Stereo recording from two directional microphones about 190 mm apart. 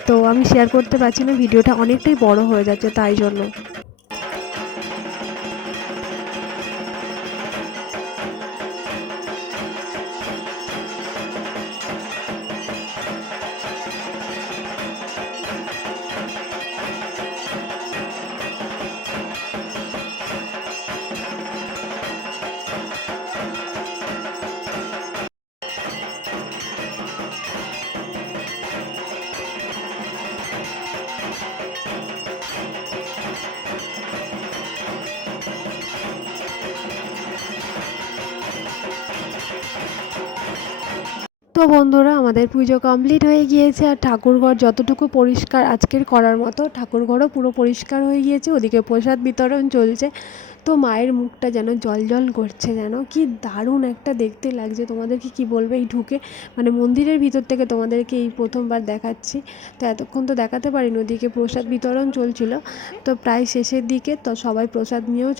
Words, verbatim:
তো আমি শেয়ার করতে পারছি না, ভিডিওটা অনেকটাই বড় হয়ে যাচ্ছে তাই জন্য। তো বন্ধুরা আমাদের পুজো কমপ্লিট হয়ে গিয়েছে, আর ঠাকুরঘর যতটুকু পরিষ্কার আজকের করার মতো ঠাকুরঘরও পুরো পরিষ্কার হয়ে গিয়েছে। ওদিকে প্রসাদ বিতরণ চলছে। তো মায়ের মুখটা যেন জল জল করছে, যেন কি দারুণ একটা দেখতে লাগছে। তোমাদেরকে কি বলবো, এই ঢুকে মানে মন্দিরের ভিতর থেকে তোমাদেরকে এই প্রথমবার দেখাচ্ছি। তো এতক্ষণ তো দেখাতে পারিনি। ওদিকে প্রসাদ বিতরণ চলছিল, তো প্রায় শেষের দিকে তো সবাই প্রসাদ নিয়েও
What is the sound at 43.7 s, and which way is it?
A woman's voice, 45° left (ahead or behind).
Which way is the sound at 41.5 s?
50° left (ahead or behind).